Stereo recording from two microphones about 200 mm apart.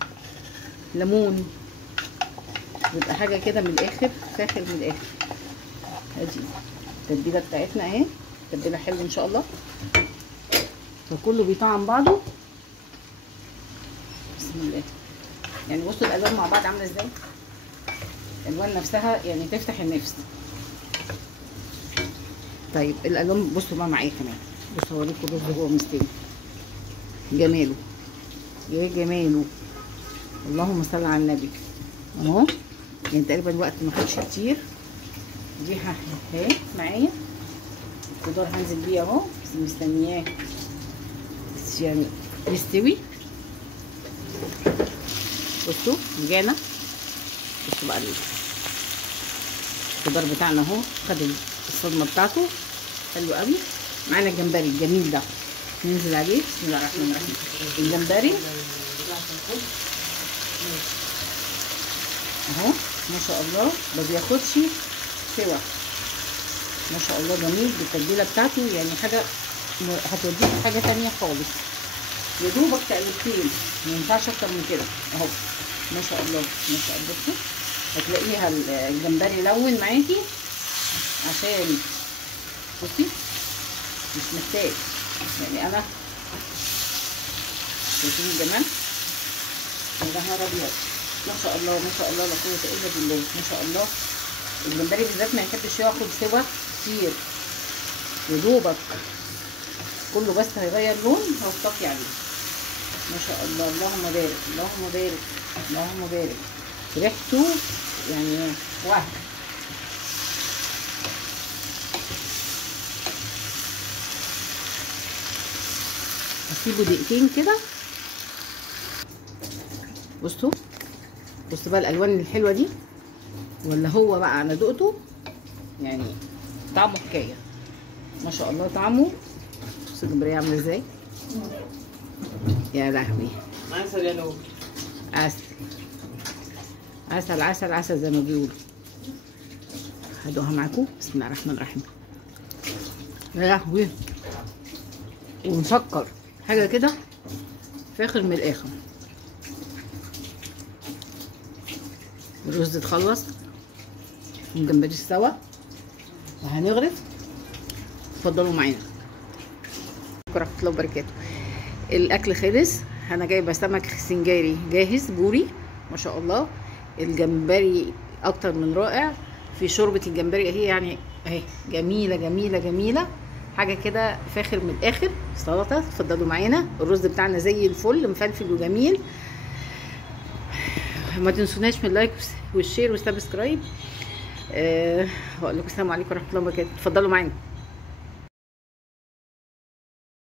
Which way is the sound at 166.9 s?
10° left (ahead or behind).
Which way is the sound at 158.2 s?
45° left (ahead or behind).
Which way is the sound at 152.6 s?
60° left (ahead or behind).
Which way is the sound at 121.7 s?
25° left (ahead or behind).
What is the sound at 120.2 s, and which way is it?
Speech, 25° left (ahead or behind).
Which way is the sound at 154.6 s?
55° left (ahead or behind).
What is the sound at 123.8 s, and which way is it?
A woman's voice, 60° left (ahead or behind).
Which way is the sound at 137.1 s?
60° left (ahead or behind).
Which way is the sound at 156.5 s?
30° left (ahead or behind).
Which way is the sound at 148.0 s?
60° left (ahead or behind).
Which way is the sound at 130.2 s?
60° left (ahead or behind).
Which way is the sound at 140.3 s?
50° left (ahead or behind).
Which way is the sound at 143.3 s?
65° left (ahead or behind).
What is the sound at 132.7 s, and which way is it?
Speech, 50° left (ahead or behind).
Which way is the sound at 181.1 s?
Centre (ahead or behind).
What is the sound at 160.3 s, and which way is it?
A woman's voice, 5° left (ahead or behind).